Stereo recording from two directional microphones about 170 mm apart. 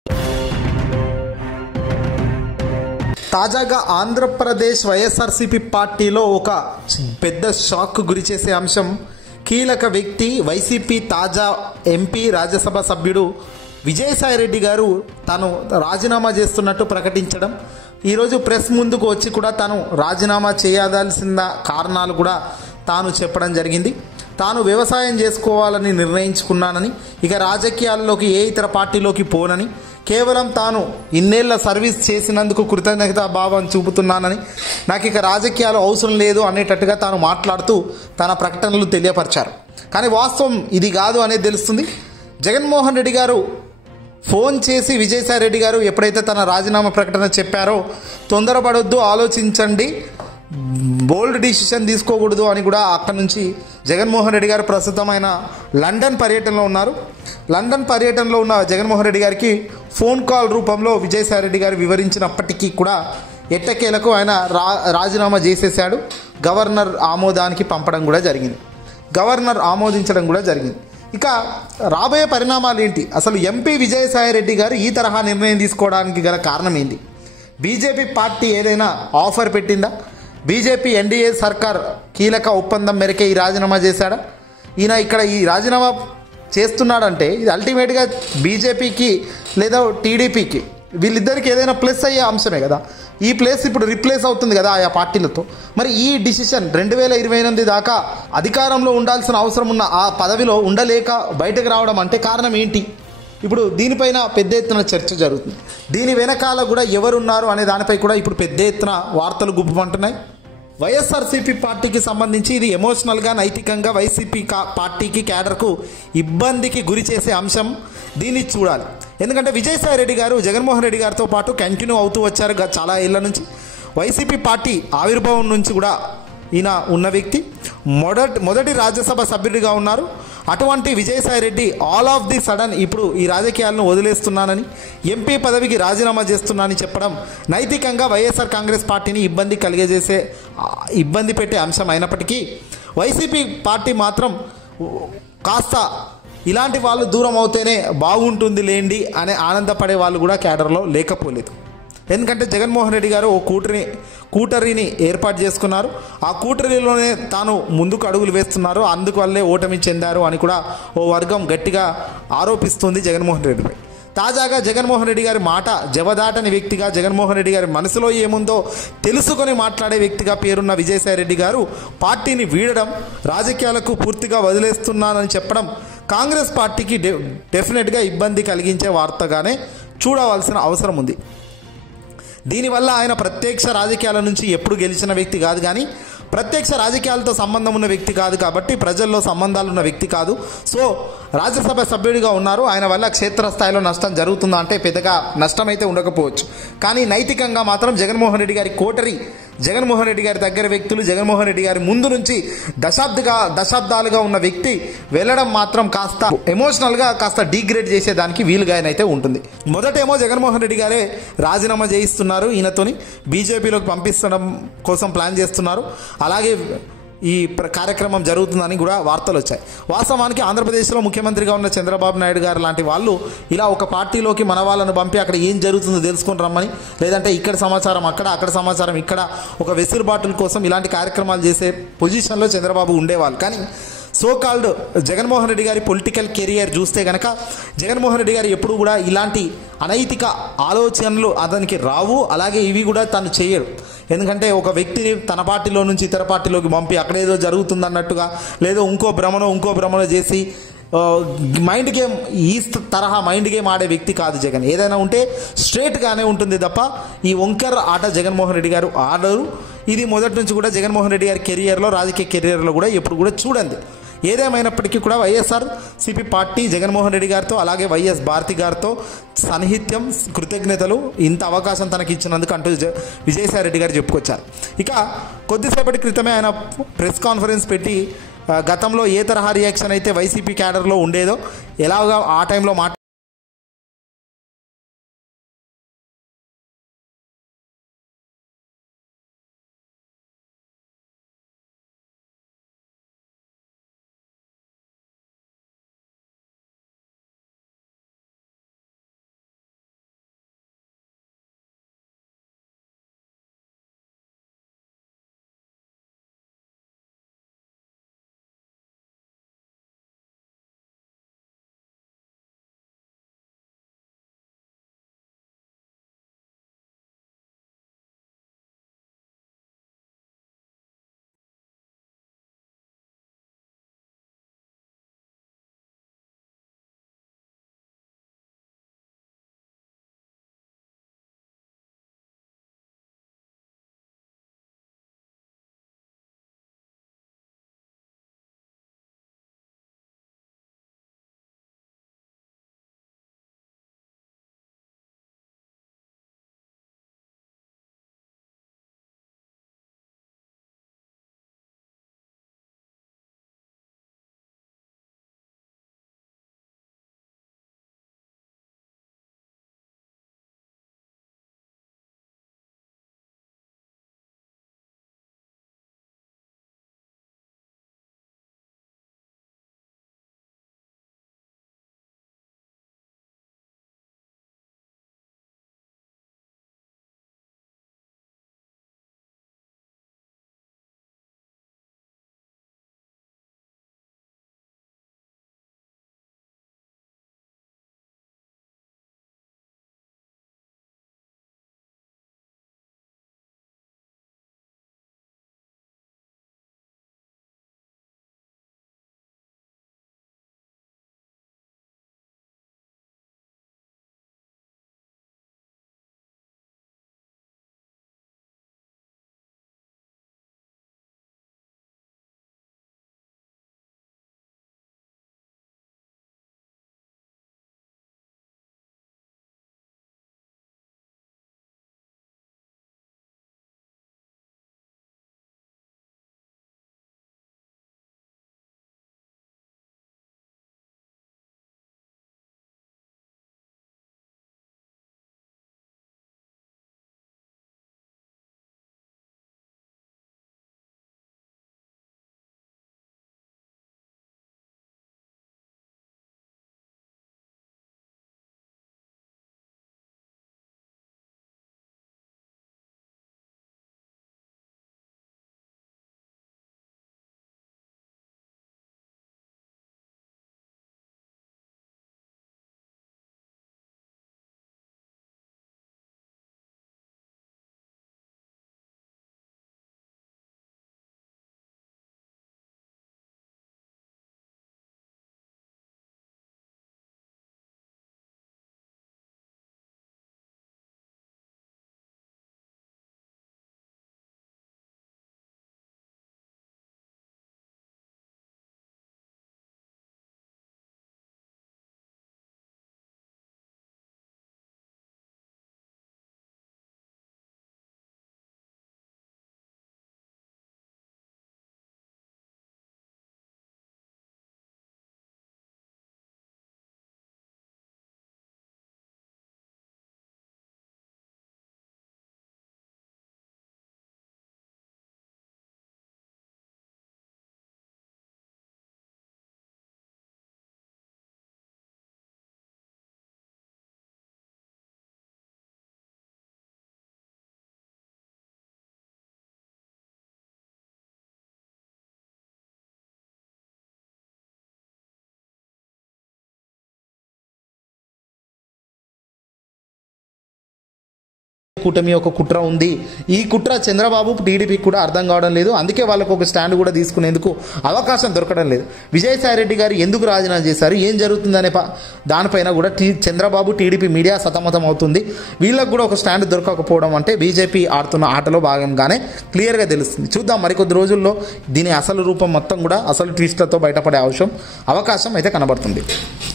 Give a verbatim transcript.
తాజాగా ఆంధ్రప్రదేశ్ వైఎస్ఆర్సీపీ పార్టీలో ఒక పెద్ద షాక్ గురి చేసే అంశం, కీలక వ్యక్తి వైసీపీ తాజా ఎంపీ రాజ్యసభ సభ్యుడు విజయసాయిరెడ్డి గారు తాను రాజీనామా చేస్తున్నట్టు ప్రకటించడం. ఈరోజు ప్రెస్ ముందుకు వచ్చి కూడా తాను రాజీనామా చేయాల్సిన కారణాలు కూడా తాను చెప్పడం జరిగింది. తాను వ్యవసాయం చేసుకోవాలని నిర్ణయించుకున్నానని, ఇక రాజకీయాల్లోకి ఏ ఇతర పార్టీలోకి పోనని, కేవలం తాను ఇన్నేళ్ల సర్వీస్ చేసినందుకు కృతజ్ఞతా భావం చూపుతున్నానని, నాకు ఇక రాజకీయాలు అవసరం లేదు అనేటట్టుగా తాను మాట్లాడుతూ తన ప్రకటనలు తెలియపరిచారు. కానీ వాస్తవం ఇది కాదు అనేది తెలుస్తుంది. జగన్మోహన్ రెడ్డి గారు ఫోన్ చేసి విజయసాయిరెడ్డి గారు ఎప్పుడైతే తన రాజీనామా ప్రకటన చెప్పారో, తొందరపడొద్దు, ఆలోచించండి, బోల్డ్ డిసిషన్ తీసుకోకూడదు అని కూడా అక్కడి నుంచి జగన్మోహన్ రెడ్డి గారు ప్రస్తుతం ఆయన లండన్ పర్యటనలో ఉన్నారు. లండన్ పర్యటనలో ఉన్న జగన్మోహన్ రెడ్డి గారికి ఫోన్ కాల్ రూపంలో విజయసాయిరెడ్డి గారు వివరించినప్పటికీ కూడా ఎట్టకేలకు ఆయన రా రాజీనామా చేసేసాడు. గవర్నర్ ఆమోదానికి పంపడం కూడా జరిగింది, గవర్నర్ ఆమోదించడం కూడా జరిగింది. ఇక రాబోయే పరిణామాలు ఏంటి, అసలు ఎంపీ విజయసాయిరెడ్డి గారు ఈ తరహా నిర్ణయం తీసుకోవడానికి గల కారణం ఏంటి? బీజేపీ పార్టీ ఏదైనా ఆఫర్ పెట్టిందా? బీజేపీ ఎన్డీఏ సర్కార్ కీలక ఒప్పందం మేరకే ఈ రాజీనామా చేశాడా? ఈయన ఇక్కడ ఈ రాజీనామా చేస్తున్నాడంటే ఇది అల్టిమేట్గా బీజేపీకి లేదా టీడీపీకి వీళ్ళిద్దరికి ఏదైనా ప్లస్ అయ్యే అంశమే కదా. ఈ ప్లేస్ ఇప్పుడు రిప్లేస్ అవుతుంది కదా ఆయా పార్టీలతో. మరి ఈ డిసిషన్ రెండు వేల ఇరవై ఎనిమిది దాకా అధికారంలో ఉండాల్సిన అవసరం ఉన్న ఆ పదవిలో ఉండలేక బయటకు రావడం అంటే కారణం ఏంటి? ఇప్పుడు దీనిపైన పెద్ద ఎత్తున చర్చ జరుగుతుంది. దీని వెనకాల కూడా ఎవరున్నారు అనే దానిపై కూడా ఇప్పుడు పెద్ద ఎత్తున వార్తలు గుప్పమంటున్నాయి. వైఎస్ఆర్సీపీ పార్టీకి సంబంధించి ఇది ఎమోషనల్గా, నైతికంగా వైసీపీ పార్టీకి క్యాడర్కు ఇబ్బందికి గురి చేసే అంశం. దీన్ని చూడాలి. ఎందుకంటే విజయసాయిరెడ్డి గారు జగన్మోహన్ రెడ్డి గారితో పాటు కంటిన్యూ అవుతూ వచ్చారు చాలా ఏళ్ల నుంచి. వైసీపీ పార్టీ ఆవిర్భావం నుంచి కూడా ఈయన ఉన్న వ్యక్తి. మొదటి మొదటి రాజ్యసభ సభ్యుడిగా ఉన్నారు. అటువంటి Vijayasai Reddy all of the sudden ఇప్పుడు ఈ రాజకీయాలను వదిలేస్తున్నానని, ఎంపీ పదవికి రాజీనామా చేస్తున్నానని చెప్పడం నైతికంగా వైఎస్ఆర్ కాంగ్రెస్ పార్టీని ఇబ్బంది కలిగజేసే ఇబ్బంది పెట్టే అంశం అయినప్పటికీ వైసీపీ పార్టీ మాత్రం కాస్త ఇలాంటి వాళ్ళు దూరం అవుతేనే బాగుంటుంది లేండి అనే ఆనందపడే వాళ్ళు కూడా క్యాడర్లో లేకపోలేదు. ఎందుకంటే జగన్మోహన్ రెడ్డి గారు ఓ కూటరి కూటరిని ఏర్పాటు చేసుకున్నారు. ఆ కూటరిలోనే తాను ముందుకు అడుగులు వేస్తున్నారు, అందువల్లే ఓటమి చెందారు అని కూడా ఓ వర్గం గట్టిగా ఆరోపిస్తుంది జగన్మోహన్ రెడ్డిపై. తాజాగా జగన్మోహన్ రెడ్డి గారి మాట జవదాటని వ్యక్తిగా, జగన్మోహన్ రెడ్డి గారి మనసులో ఏముందో తెలుసుకొని మాట్లాడే వ్యక్తిగా పేరున్న విజయసాయిరెడ్డి గారు పార్టీని వీడడం, రాజకీయాలకు పూర్తిగా వదిలేస్తున్నానని చెప్పడం కాంగ్రెస్ పార్టీకి డె డెఫినెట్గా ఇబ్బంది కలిగించే వార్తగానే చూడవలసిన అవసరం ఉంది. దీనివల్ల ఆయన ప్రత్యక్ష రాజకీయాల నుంచి ఎప్పుడు గెలిచిన వ్యక్తి కాదు, కానీ ప్రత్యక్ష రాజకీయాలతో సంబంధం ఉన్న వ్యక్తి కాదు, కాబట్టి ప్రజల్లో సంబంధాలు ఉన్న వ్యక్తి కాదు. సో రాజ్యసభ సభ్యుడిగా ఉన్నారు. ఆయన వల్ల క్షేత్రస్థాయిలో నష్టం జరుగుతుందా అంటే పెద్దగా నష్టం అయితే ఉండకపోవచ్చు. కానీ నైతికంగా మాత్రం జగన్మోహన్ రెడ్డి గారి కోటరి, జగన్మోహన్ రెడ్డి గారి దగ్గర వ్యక్తులు, జగన్మోహన్ రెడ్డి గారి ముందు నుంచి దశాబ్దగా దశాబ్దాలుగా ఉన్న వ్యక్తి వెళ్ళడం మాత్రం కాస్త ఎమోషనల్గా కాస్త డీగ్రేడ్ చేసేదానికి వీలుగానైతే ఉంటుంది. మొదటేమో జగన్మోహన్ రెడ్డి గారే రాజీనామా చేయిస్తున్నారు, ఈయనతోని బీజేపీలోకి పంపిస్తడం కోసం ప్లాన్ చేస్తున్నారు. అలాగే ఈ కార్యక్రమం జరుగుతుందని కూడా వార్తలు వచ్చాయి. వాస్తవానికి ఆంధ్రప్రదేశ్లో ముఖ్యమంత్రిగా ఉన్న చంద్రబాబు నాయుడు గారు లాంటి వాళ్ళు ఇలా ఒక పార్టీలోకి మన వాళ్ళను పంపి అక్కడ ఏం జరుగుతుందో తెలుసుకొని రమ్మని, లేదంటే ఇక్కడ సమాచారం అక్కడ, అక్కడ సమాచారం ఇక్కడ, ఒక వెసులుబాటుల కోసం ఇలాంటి కార్యక్రమాలు చేసే పొజిషన్లో చంద్రబాబు ఉండేవాళ్ళు. కానీ సో కాల్డ్ జగన్మోహన్ రెడ్డి గారి పొలిటికల్ కెరియర్ చూస్తే కనుక జగన్మోహన్ రెడ్డి గారు ఎప్పుడు కూడా ఇలాంటి అనైతిక ఆలోచనలు అతనికి రావు, అలాగే ఇవి కూడా తను చేయడు. ఎందుకంటే ఒక వ్యక్తిని తన పార్టీలో నుంచి ఇతర పార్టీలోకి పంపి అక్కడేదో జరుగుతుందన్నట్టుగా, లేదో ఇంకో భ్రమలో ఇంకో భ్రమలో చేసి మైండ్ గేమ్, ఈ తరహా మైండ్ గేమ్ ఆడే వ్యక్తి కాదు జగన్. ఏదైనా ఉంటే స్ట్రేట్గానే ఉంటుంది తప్ప ఈ వంకర్ ఆట జగన్మోహన్ రెడ్డి గారు ఆడరు. ఇది మొదటి నుంచి కూడా జగన్మోహన్ రెడ్డి గారి కెరియర్లో, రాజకీయ కెరియర్లో కూడా ఎప్పుడు కూడా చూడండి. ఏదేమైనప్పటికీ కూడా వైఎస్ఆర్ సిపి పార్టీ జగన్మోహన్ రెడ్డి గారితో, అలాగే వైఎస్ భారతి గారితో సన్నిహిత్యం, కృతజ్ఞతలు, ఇంత అవకాశం తనకి ఇచ్చినందుకు అంటూ విజయసాయిరెడ్డి గారు చెప్పుకొచ్చారు. ఇక కొద్దిసేపటి క్రితమే ఆయన ప్రెస్ కాన్ఫరెన్స్ పెట్టి గతంలో ఏ తరహా రియాక్షన్ అయితే వైసీపీ క్యాడర్లో ఉండేదో, ఎలాగా ఆ టైంలో మాట్లాడు కూటమి ఒక కుట్ర ఉంది. ఈ కుట్ర చంద్రబాబు టీడీపీకి కూడా అర్థం కావడం లేదు. అందుకే వాళ్ళకు ఒక స్టాండ్ కూడా తీసుకునేందుకు అవకాశం దొరకడం లేదు. విజయసాయి రెడ్డి గారు ఎందుకు రాజీనామా చేశారు, ఏం జరుగుతుందనే దానిపైన కూడా చంద్రబాబు టీడీపీ మీడియా సతమతం అవుతుంది. వీళ్ళకు కూడా ఒక స్టాండ్ దొరకకపోవడం అంటే బీజేపీ ఆడుతున్న ఆటలో భాగంగానే క్లియర్గా తెలుస్తుంది. చూద్దాం మరికొద్ది రోజుల్లో దీని అసలు రూపం మొత్తం కూడా అసలు ట్విస్ట్లతో బయటపడే అవకాశం అవకాశం అయితే కనబడుతుంది.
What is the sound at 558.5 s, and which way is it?
Speech, 15° right (ahead or behind).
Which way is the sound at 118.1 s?
45° left (ahead or behind).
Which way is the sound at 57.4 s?
30° left (ahead or behind).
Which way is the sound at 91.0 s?
20° right (ahead or behind).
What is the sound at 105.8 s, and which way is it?
A man's voice, 15° left (ahead or behind).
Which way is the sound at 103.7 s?
20° right (ahead or behind).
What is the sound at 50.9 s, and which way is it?
Speech, 25° right (ahead or behind).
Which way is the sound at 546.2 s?
10° right (ahead or behind).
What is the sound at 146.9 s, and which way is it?
A man's voice, 30° left (ahead or behind).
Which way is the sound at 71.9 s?
5° left (ahead or behind).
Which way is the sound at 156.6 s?
40° left (ahead or behind).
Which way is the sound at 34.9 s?
Centre (ahead or behind).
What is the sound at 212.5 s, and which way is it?
Speech, 45° left (ahead or behind).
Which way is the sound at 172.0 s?
45° left (ahead or behind).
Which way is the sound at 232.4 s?
50° left (ahead or behind).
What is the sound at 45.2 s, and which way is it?
A man's voice, 20° right (ahead or behind).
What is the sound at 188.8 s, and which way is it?
A man's voice, 55° left (ahead or behind).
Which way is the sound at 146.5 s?
45° left (ahead or behind).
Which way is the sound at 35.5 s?
25° right (ahead or behind).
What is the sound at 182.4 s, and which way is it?
A man's voice, 45° left (ahead or behind).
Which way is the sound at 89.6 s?
20° right (ahead or behind).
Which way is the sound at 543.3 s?
25° right (ahead or behind).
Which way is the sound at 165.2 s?
45° left (ahead or behind).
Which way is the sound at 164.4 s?
40° left (ahead or behind).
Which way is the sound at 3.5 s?
35° left (ahead or behind).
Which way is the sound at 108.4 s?
40° left (ahead or behind).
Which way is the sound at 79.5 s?
10° left (ahead or behind).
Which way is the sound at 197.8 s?
15° left (ahead or behind).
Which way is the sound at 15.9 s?
35° left (ahead or behind).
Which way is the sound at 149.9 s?
40° left (ahead or behind).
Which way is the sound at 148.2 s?
45° left (ahead or behind).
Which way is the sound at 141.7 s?
40° left (ahead or behind).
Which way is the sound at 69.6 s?
Centre (ahead or behind).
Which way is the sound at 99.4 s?
25° right (ahead or behind).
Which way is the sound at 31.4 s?
10° left (ahead or behind).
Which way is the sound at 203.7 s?
20° left (ahead or behind).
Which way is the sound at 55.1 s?
45° left (ahead or behind).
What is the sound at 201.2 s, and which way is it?
A man's voice, 15° left (ahead or behind).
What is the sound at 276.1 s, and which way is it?
Speech, 50° left (ahead or behind).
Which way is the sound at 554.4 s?
35° right (ahead or behind).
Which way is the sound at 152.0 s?
50° left (ahead or behind).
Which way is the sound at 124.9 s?
50° left (ahead or behind).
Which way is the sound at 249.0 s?
45° left (ahead or behind).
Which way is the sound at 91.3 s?
5° left (ahead or behind).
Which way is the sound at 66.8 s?
Centre (ahead or behind).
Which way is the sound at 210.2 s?
40° left (ahead or behind).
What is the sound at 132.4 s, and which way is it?
Speech, 40° left (ahead or behind).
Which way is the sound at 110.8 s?
45° left (ahead or behind).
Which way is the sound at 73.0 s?
25° left (ahead or behind).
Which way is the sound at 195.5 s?
30° left (ahead or behind).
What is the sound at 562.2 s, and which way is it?
Speech, 35° right (ahead or behind).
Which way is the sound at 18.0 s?
30° left (ahead or behind).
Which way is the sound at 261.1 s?
45° left (ahead or behind).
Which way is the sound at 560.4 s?
20° right (ahead or behind).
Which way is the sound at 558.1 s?
5° right (ahead or behind).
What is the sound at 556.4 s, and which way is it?
Speech, 20° right (ahead or behind).